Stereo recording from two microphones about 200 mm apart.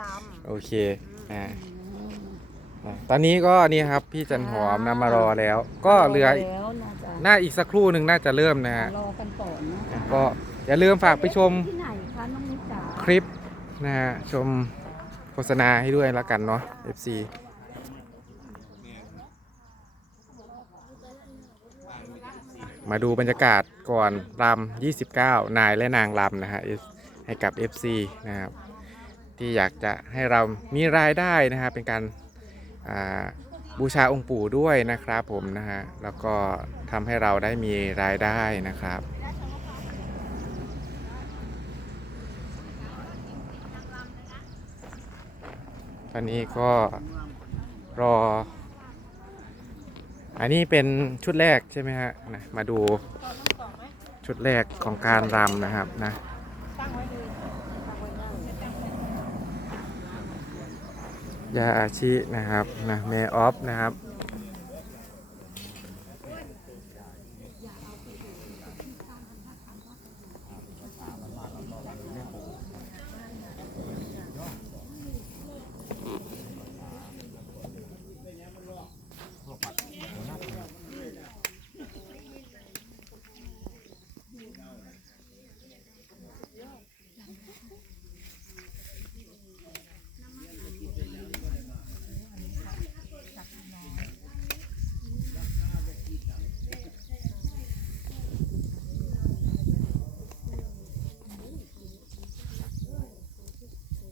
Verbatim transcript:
โอเคอ่าตอนนี้ก็นี่ครับพี่จันหอมนำมารอแล้วก็เหลือหน้าอีกสักครู่หนึ่งน่าจะเริ่มนะฮะรอกันก่อนนะก็อย่าลืมฝากไปชมคลิปนะฮะชมโฆษณาให้ด้วยแล้วกันเนาะ เอฟ ซีมาดูบรรยากาศก่อนรำยี่สิบเก้านายและนางรำนะฮะให้กับ เอฟ ซี นะครับที่อยากจะให้เรามีรายได้นะฮะเป็นการบูชาองค์ปู่ด้วยนะครับผมนะฮะแล้วก็ทำให้เราได้มีรายได้นะครับตอนนี้ก็รออันนี้เป็นชุดแรกใช่ไหมฮะนะมาดูชุดแรกของการรำนะครับนะยาอาชินะครับนะเมออฟนะครับ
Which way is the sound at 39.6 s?
40° right (ahead or behind).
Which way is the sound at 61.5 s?
15° left (ahead or behind).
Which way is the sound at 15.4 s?
5° right (ahead or behind).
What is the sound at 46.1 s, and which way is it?
Speech, 5° left (ahead or behind).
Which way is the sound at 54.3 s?
10° left (ahead or behind).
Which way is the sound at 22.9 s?
10° right (ahead or behind).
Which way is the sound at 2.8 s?
10° right (ahead or behind).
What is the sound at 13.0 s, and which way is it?
Speech, 5° left (ahead or behind).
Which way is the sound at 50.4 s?
10° left (ahead or behind).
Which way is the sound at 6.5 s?
30° left (ahead or behind).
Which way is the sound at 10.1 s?
Centre (ahead or behind).